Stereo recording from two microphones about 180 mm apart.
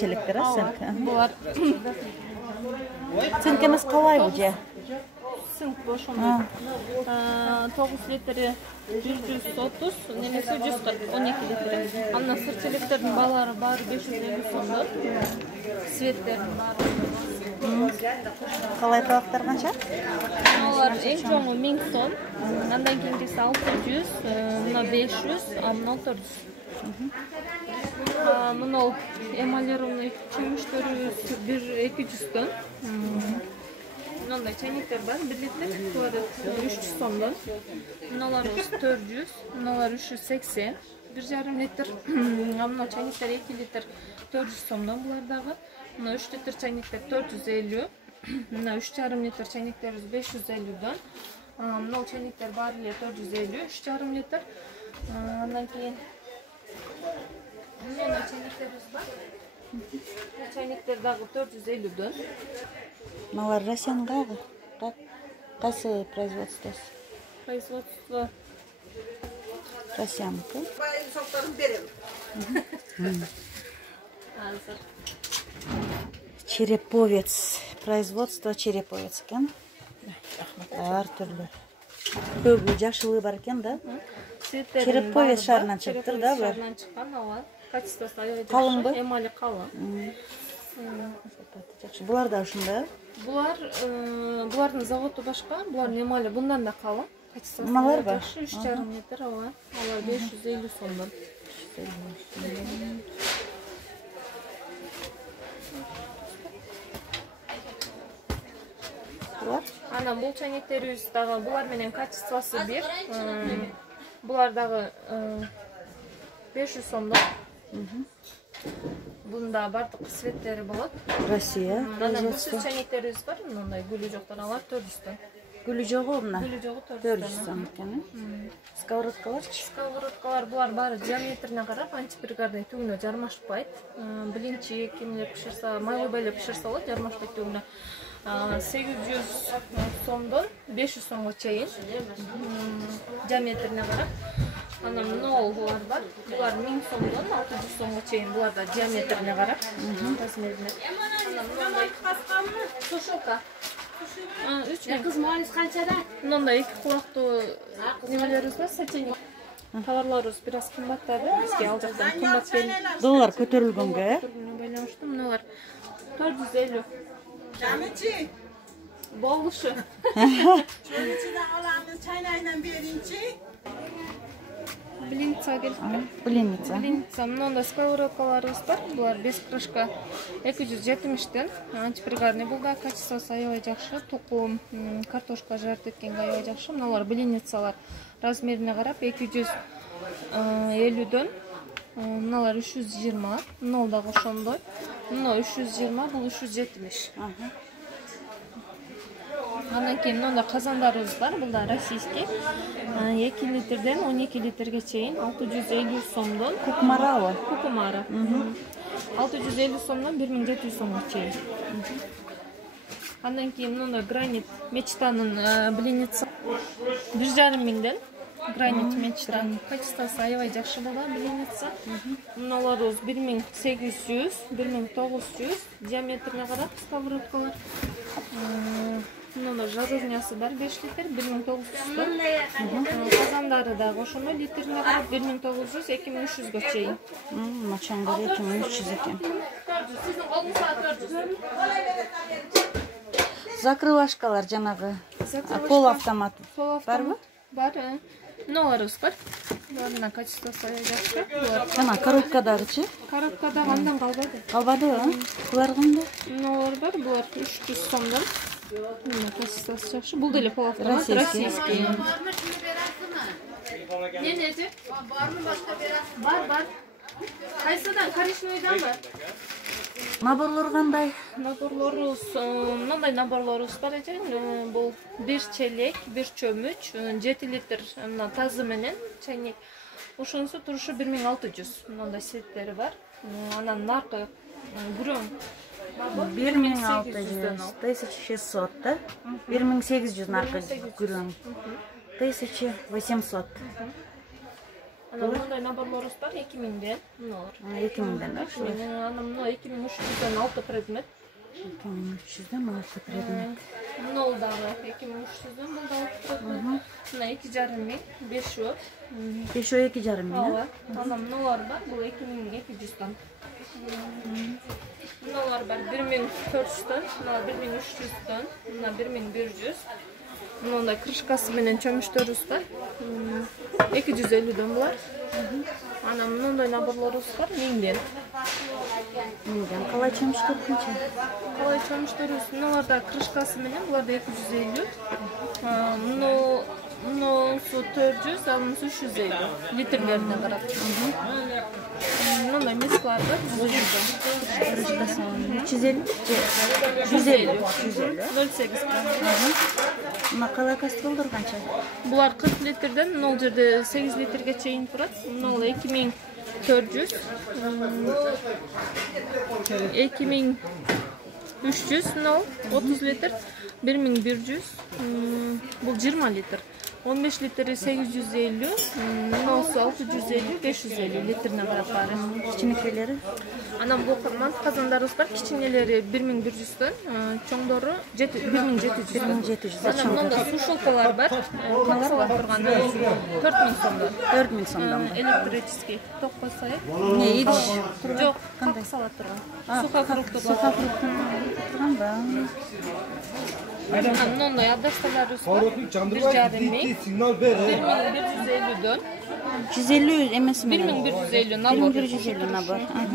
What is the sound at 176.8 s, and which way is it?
A woman's voice, 50° right (ahead or behind).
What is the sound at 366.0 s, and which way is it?
A woman's voice, 65° right (ahead or behind).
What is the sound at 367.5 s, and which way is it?
A woman's voice, 50° right (ahead or behind).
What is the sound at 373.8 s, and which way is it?
A woman's voice, 75° right (ahead or behind).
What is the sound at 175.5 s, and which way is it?
A woman's voice, 55° right (ahead or behind).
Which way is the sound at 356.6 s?
55° right (ahead or behind).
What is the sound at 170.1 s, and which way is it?
Speech, centre (ahead or behind).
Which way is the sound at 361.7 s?
70° right (ahead or behind).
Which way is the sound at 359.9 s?
75° right (ahead or behind).